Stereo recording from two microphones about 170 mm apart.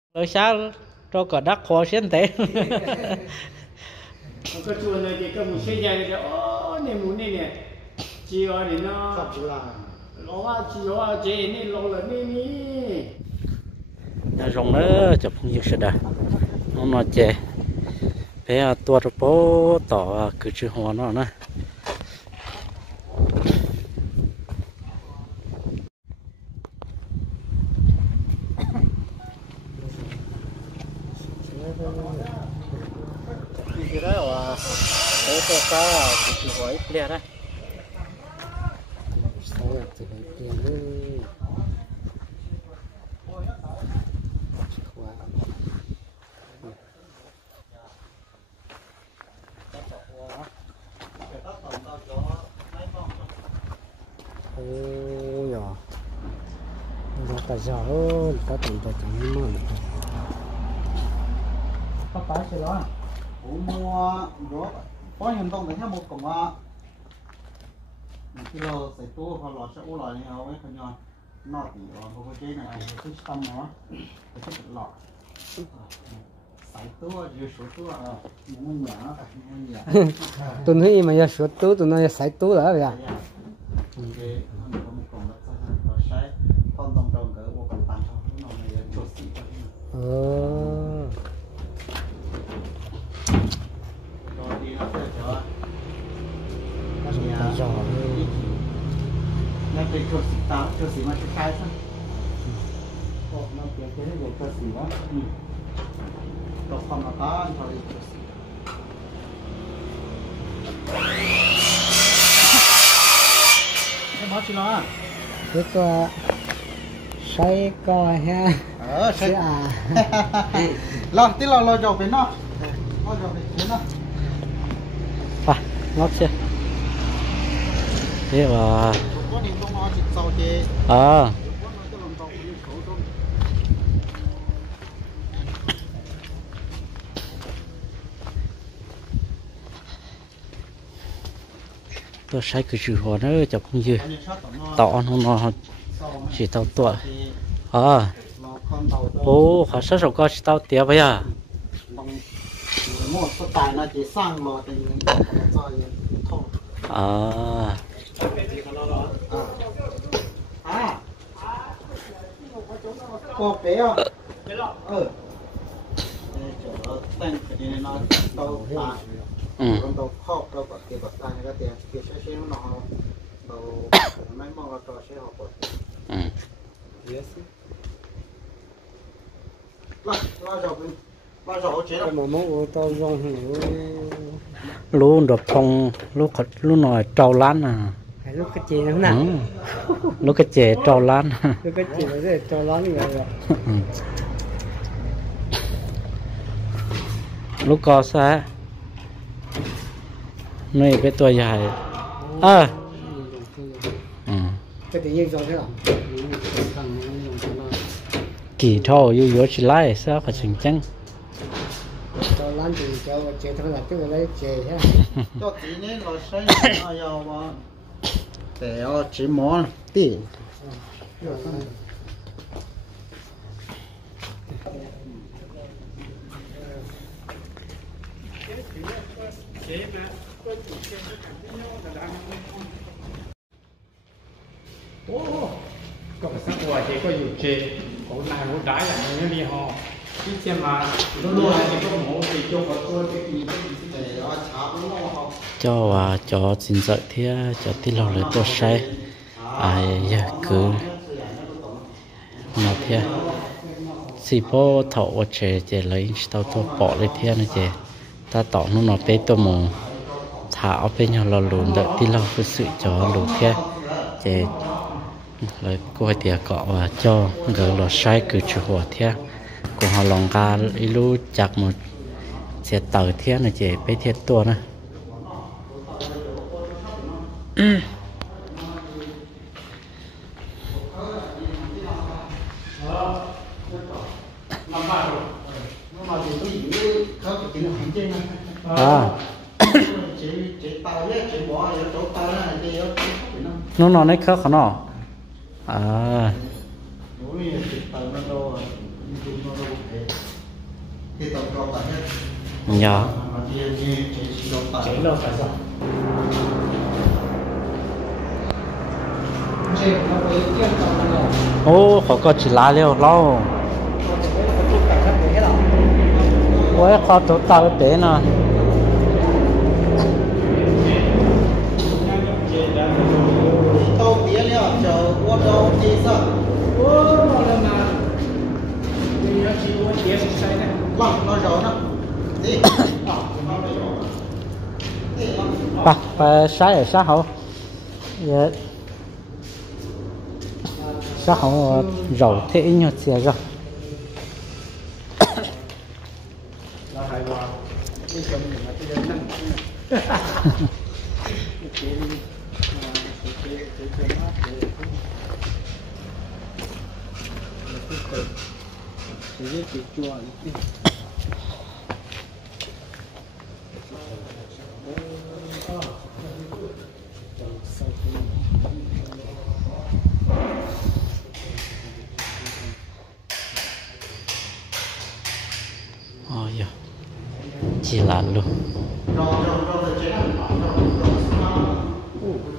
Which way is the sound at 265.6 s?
Centre (ahead or behind).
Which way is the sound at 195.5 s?
10° left (ahead or behind).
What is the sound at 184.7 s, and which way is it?
Speech, 10° left (ahead or behind).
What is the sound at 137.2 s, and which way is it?
Whip, 5° left (ahead or behind).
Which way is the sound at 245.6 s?
Centre (ahead or behind).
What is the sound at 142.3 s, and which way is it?
Speech, centre (ahead or behind).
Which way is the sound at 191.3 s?
5° left (ahead or behind).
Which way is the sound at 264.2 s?
15° left (ahead or behind).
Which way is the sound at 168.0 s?
Centre (ahead or behind).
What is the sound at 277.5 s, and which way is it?
Speech, centre (ahead or behind).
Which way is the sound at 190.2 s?
10° left (ahead or behind).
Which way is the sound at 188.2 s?
55° right (ahead or behind).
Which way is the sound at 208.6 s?
10° left (ahead or behind).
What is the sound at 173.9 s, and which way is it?
Speech, centre (ahead or behind).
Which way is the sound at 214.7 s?
5° left (ahead or behind).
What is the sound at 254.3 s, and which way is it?
Speech, 5° left (ahead or behind).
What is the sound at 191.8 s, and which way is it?
Speech, 50° right (ahead or behind).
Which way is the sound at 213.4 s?
90° right.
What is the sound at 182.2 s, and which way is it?
Speech, 45° right (ahead or behind).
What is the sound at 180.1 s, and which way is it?
Speech, 5° left (ahead or behind).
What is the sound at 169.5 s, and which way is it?
Speech, centre (ahead or behind).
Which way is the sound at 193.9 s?
60° right (ahead or behind).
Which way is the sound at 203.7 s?
10° left (ahead or behind).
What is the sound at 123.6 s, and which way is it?
Vehicle, centre (ahead or behind).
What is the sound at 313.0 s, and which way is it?
Speech, 15° right (ahead or behind).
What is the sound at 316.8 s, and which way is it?
Speech, 30° left (ahead or behind).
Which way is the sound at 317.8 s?
10° left (ahead or behind).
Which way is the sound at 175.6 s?
Centre (ahead or behind).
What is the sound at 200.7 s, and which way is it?
Speech, centre (ahead or behind).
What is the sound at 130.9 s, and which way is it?
Speech, 25° right (ahead or behind).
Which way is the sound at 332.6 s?
25° left (ahead or behind).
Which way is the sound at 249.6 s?
5° left (ahead or behind).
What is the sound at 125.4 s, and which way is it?
Speech, 10° left (ahead or behind).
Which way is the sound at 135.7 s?
15° left (ahead or behind).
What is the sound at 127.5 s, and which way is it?
Vehicle, 65° left (ahead or behind).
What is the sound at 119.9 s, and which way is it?
A man's voice, 5° right (ahead or behind).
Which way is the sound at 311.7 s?
5° left (ahead or behind).